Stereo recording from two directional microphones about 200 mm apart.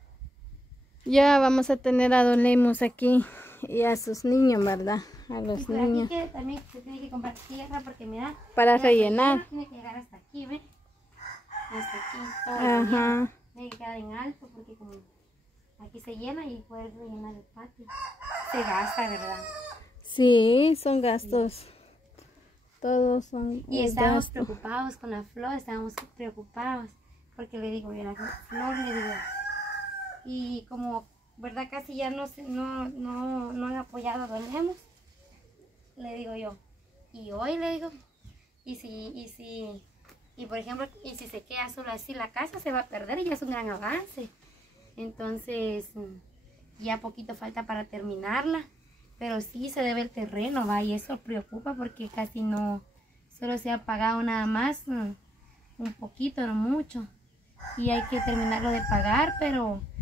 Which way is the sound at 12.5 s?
15° left (ahead or behind).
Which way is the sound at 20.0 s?
25° left (ahead or behind).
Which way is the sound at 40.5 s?
Centre (ahead or behind).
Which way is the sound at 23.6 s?
15° right (ahead or behind).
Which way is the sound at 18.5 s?
5° right (ahead or behind).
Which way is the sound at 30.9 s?
Centre (ahead or behind).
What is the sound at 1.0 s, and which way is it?
A woman's voice, centre (ahead or behind).